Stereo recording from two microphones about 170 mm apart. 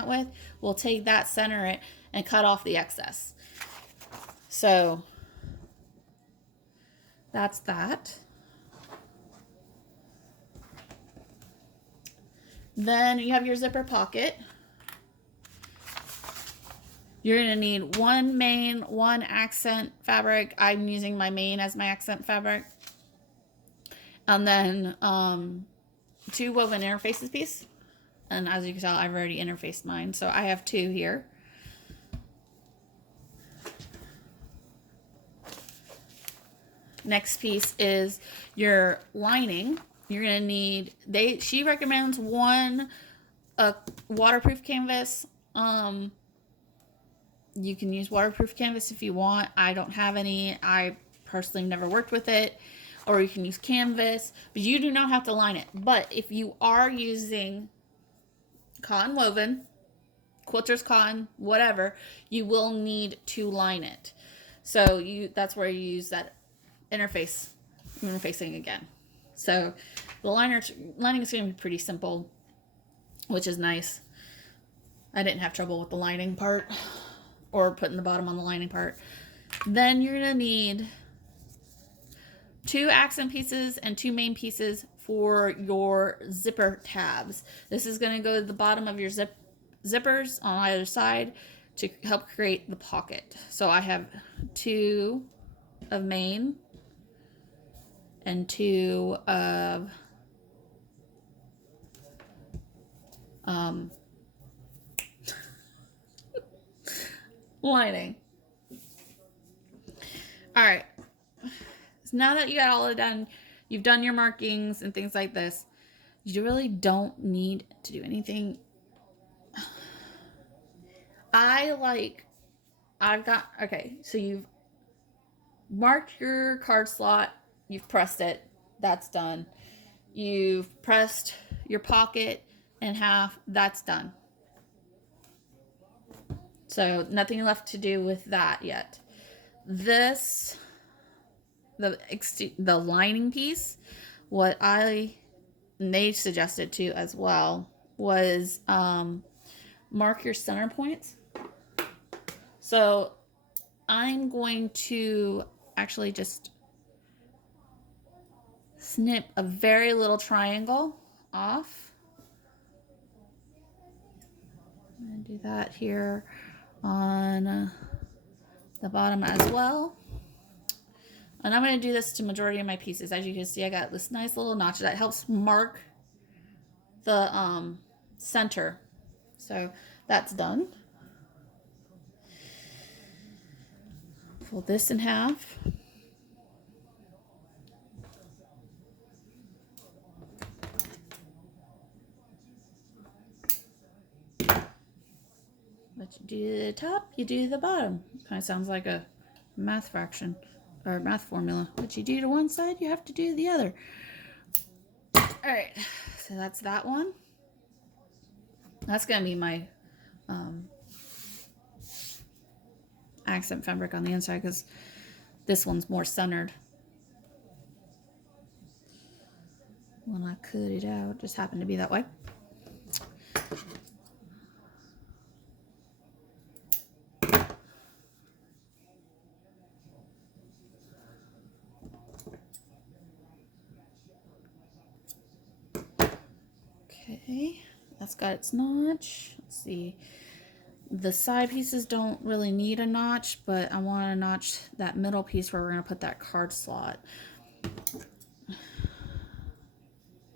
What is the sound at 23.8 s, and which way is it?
Speech, 50° left (ahead or behind).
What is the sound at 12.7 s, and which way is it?
Speech, 45° left (ahead or behind).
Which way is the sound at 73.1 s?
50° left (ahead or behind).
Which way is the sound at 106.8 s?
60° left (ahead or behind).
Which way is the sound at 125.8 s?
50° left (ahead or behind).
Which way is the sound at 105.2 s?
55° left (ahead or behind).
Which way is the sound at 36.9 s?
50° left (ahead or behind).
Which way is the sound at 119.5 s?
55° left (ahead or behind).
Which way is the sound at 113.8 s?
60° left (ahead or behind).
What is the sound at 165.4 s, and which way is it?
Speech, 55° left (ahead or behind).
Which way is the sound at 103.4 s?
50° left (ahead or behind).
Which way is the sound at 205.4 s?
55° left (ahead or behind).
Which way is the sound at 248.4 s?
60° left (ahead or behind).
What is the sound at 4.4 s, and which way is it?
Speech, 45° left (ahead or behind).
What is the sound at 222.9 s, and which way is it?
Dishes, 60° left (ahead or behind).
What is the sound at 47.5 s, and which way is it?
Speech, 50° left (ahead or behind).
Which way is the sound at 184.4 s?
55° left (ahead or behind).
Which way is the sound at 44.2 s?
50° left (ahead or behind).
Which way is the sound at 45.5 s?
50° left (ahead or behind).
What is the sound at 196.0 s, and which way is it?
Speech, 50° left (ahead or behind).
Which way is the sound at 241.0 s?
55° left (ahead or behind).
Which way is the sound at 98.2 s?
55° left (ahead or behind).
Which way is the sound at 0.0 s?
50° left (ahead or behind).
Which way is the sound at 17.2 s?
50° left (ahead or behind).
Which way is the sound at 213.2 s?
55° left (ahead or behind).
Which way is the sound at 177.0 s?
45° left (ahead or behind).